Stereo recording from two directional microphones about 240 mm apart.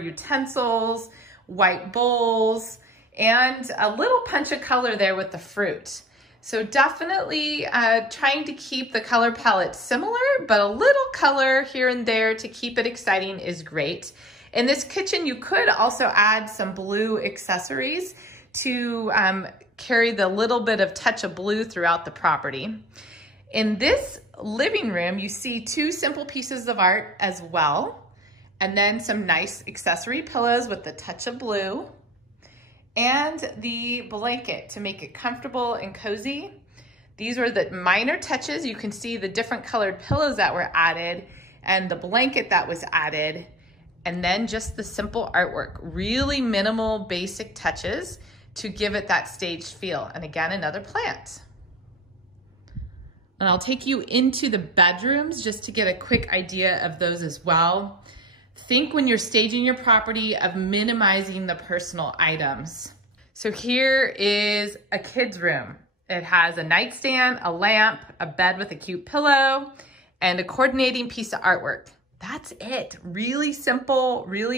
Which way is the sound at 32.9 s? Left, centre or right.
Centre.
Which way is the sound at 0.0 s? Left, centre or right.
Centre.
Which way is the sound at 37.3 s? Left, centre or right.
Centre.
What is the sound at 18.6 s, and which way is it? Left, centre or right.
A woman's voice, centre.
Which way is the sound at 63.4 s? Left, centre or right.
Centre.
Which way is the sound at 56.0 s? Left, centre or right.
Centre.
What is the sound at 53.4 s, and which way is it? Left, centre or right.
Speech, right.